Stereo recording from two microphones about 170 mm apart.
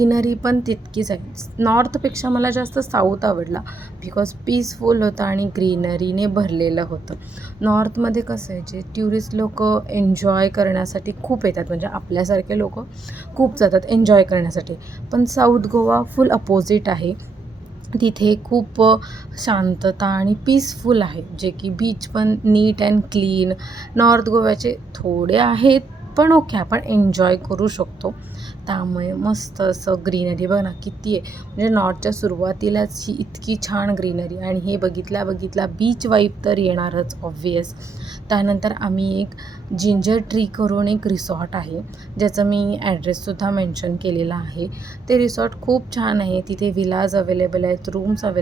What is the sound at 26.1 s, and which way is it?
A woman's voice, 20° right (ahead or behind).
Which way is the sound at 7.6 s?
15° right (ahead or behind).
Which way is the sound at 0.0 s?
20° right (ahead or behind).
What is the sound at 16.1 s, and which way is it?
A woman's voice, 15° right (ahead or behind).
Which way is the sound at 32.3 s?
20° right (ahead or behind).